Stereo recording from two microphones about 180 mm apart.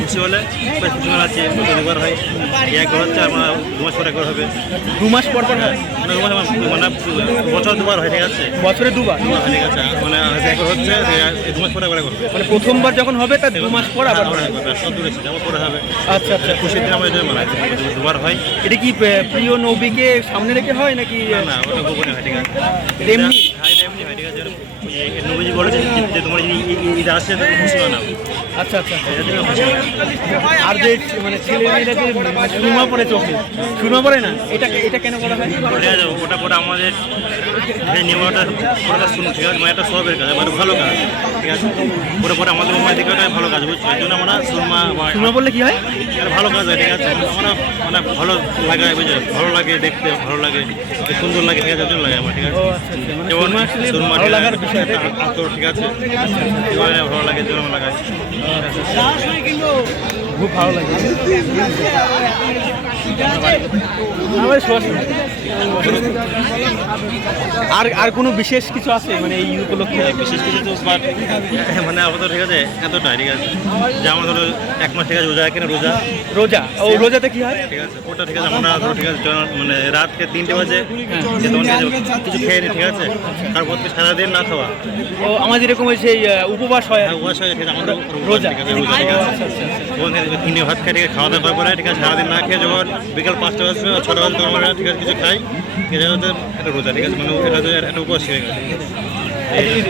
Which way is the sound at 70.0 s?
45° left (ahead or behind).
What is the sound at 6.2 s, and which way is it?
Speech, 25° left (ahead or behind).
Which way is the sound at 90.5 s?
25° left (ahead or behind).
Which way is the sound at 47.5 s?
25° left (ahead or behind).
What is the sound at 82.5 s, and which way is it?
A man's voice, 20° left (ahead or behind).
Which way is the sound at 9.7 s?
30° left (ahead or behind).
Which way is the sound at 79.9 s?
20° left (ahead or behind).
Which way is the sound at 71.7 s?
25° left (ahead or behind).